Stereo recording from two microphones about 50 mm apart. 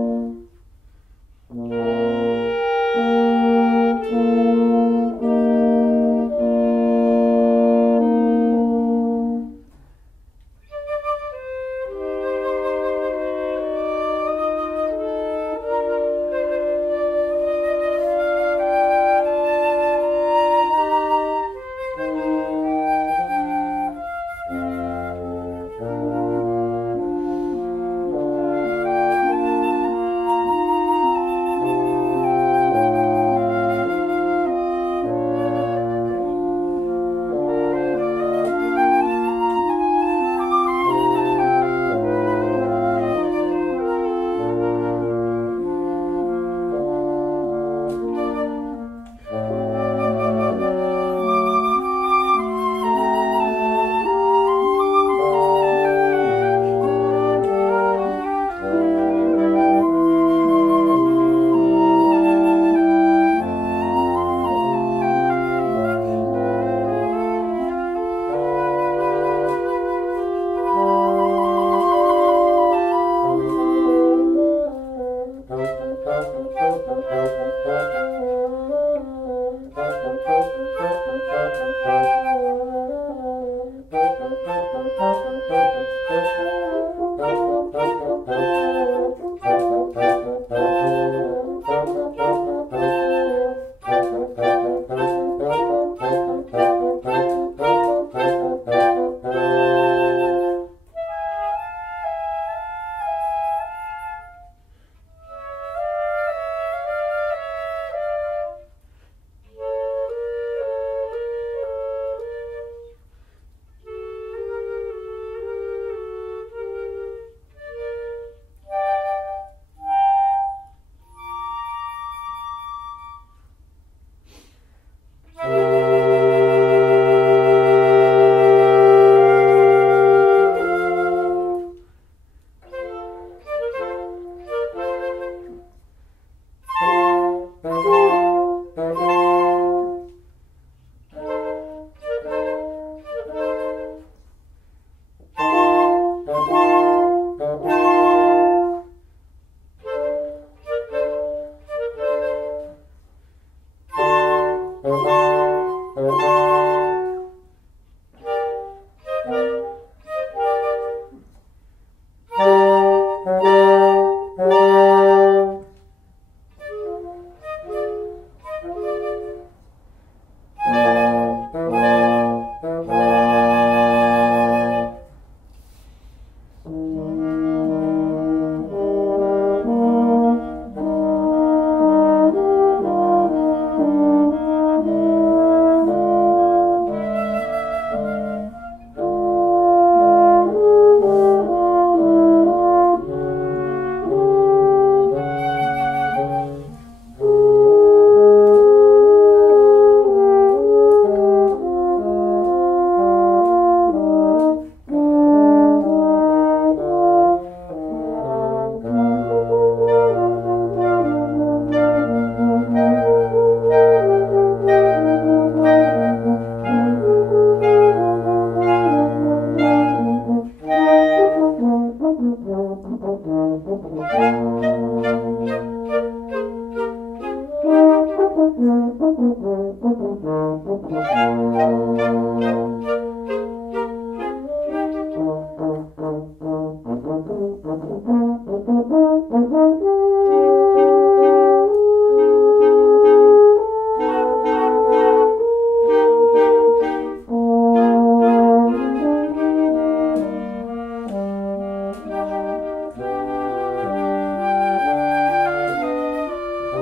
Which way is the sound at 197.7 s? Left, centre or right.
Left.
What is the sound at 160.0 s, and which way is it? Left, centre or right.
Music, centre.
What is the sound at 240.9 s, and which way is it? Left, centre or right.
Brass instrument, centre.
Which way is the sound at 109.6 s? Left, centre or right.
Centre.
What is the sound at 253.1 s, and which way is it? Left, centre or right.
Music, centre.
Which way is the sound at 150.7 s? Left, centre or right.
Centre.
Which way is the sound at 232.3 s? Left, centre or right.
Centre.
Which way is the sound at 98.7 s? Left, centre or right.
Centre.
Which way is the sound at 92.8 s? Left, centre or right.
Centre.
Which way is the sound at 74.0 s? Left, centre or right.
Left.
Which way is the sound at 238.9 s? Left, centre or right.
Left.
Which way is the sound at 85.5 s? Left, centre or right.
Centre.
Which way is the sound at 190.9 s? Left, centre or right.
Centre.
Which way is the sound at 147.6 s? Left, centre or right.
Centre.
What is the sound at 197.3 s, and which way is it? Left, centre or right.
Music, centre.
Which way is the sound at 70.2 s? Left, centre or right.
Centre.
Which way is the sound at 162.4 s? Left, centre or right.
Centre.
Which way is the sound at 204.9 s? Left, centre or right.
Left.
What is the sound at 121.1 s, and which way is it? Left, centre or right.
Music, centre.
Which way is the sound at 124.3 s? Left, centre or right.
Centre.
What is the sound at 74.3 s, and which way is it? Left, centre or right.
Music, left.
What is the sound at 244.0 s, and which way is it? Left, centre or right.
Music, centre.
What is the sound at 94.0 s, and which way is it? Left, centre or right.
Music, left.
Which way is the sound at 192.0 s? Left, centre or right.
Left.